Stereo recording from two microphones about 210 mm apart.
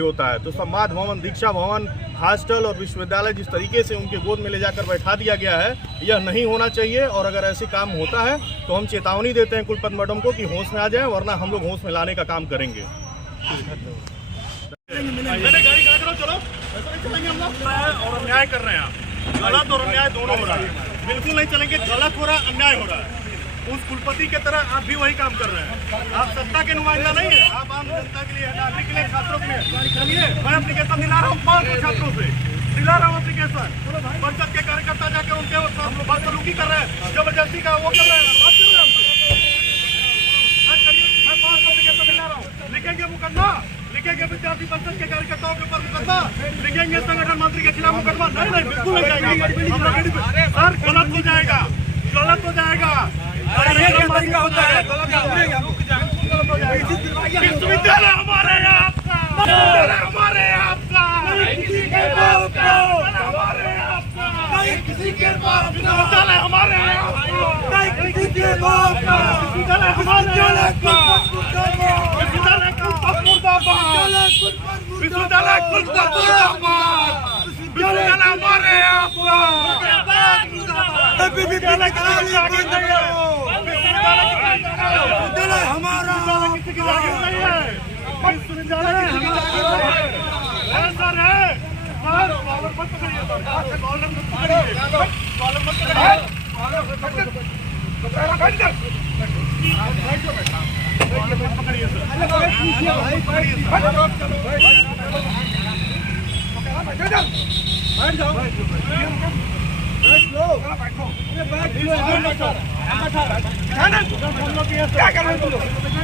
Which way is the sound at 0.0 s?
15° left (ahead or behind).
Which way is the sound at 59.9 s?
10° left (ahead or behind).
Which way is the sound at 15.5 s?
10° left (ahead or behind).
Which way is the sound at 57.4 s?
20° left (ahead or behind).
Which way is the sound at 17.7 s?
10° left (ahead or behind).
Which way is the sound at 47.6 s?
10° left (ahead or behind).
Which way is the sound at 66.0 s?
20° left (ahead or behind).